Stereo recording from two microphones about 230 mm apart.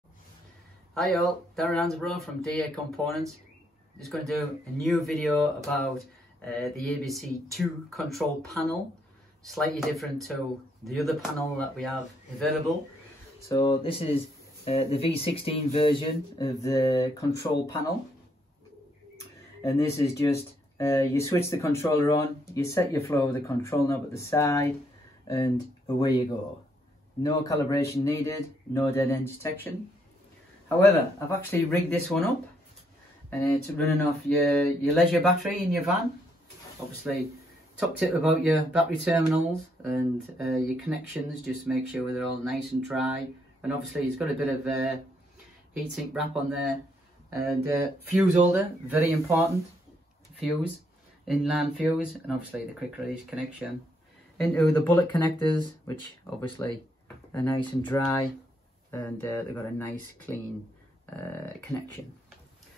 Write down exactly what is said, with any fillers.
Hi all, Darren Ansborough from D A Components. Just going to do a new video about uh, the A B C two control panel, slightly different to the other panel that we have available. So this is uh, the V sixteen version of the control panel, and this is just uh, you switch the controller on, you set your flow with the control knob at the side, and away you go. No calibration needed, no dead end detection. However, I've actually rigged this one up, and it's running off your, your leisure battery in your van. Obviously, top tip about your battery terminals and uh, your connections, just make sure they're all nice and dry. And obviously it's got a bit of uh, heatsink wrap on there. And uh, fuse holder, very important, fuse, inline fuse, and obviously the quick release connection into the bullet connectors, which obviously are nice and dry. And uh, they've got a nice clean uh, connection.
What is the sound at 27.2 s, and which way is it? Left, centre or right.
Speech, centre.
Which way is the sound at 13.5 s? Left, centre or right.
Centre.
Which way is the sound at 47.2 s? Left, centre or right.
Centre.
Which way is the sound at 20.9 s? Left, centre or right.
Centre.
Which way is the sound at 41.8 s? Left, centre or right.
Centre.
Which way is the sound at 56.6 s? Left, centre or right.
Centre.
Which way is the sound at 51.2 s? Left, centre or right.
Centre.